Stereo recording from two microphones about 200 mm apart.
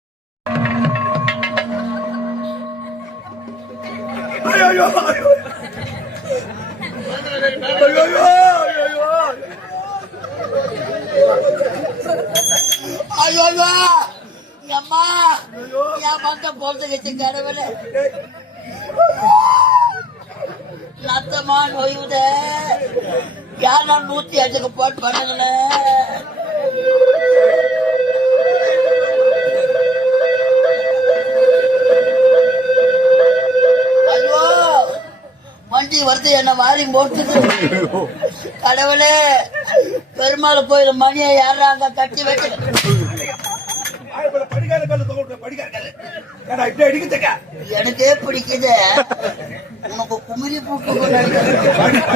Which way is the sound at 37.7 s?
10° right (ahead or behind).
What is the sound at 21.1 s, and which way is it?
Speech, 25° right (ahead or behind).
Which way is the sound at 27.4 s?
Centre (ahead or behind).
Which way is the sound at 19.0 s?
25° right (ahead or behind).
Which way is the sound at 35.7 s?
20° right (ahead or behind).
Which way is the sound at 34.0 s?
20° right (ahead or behind).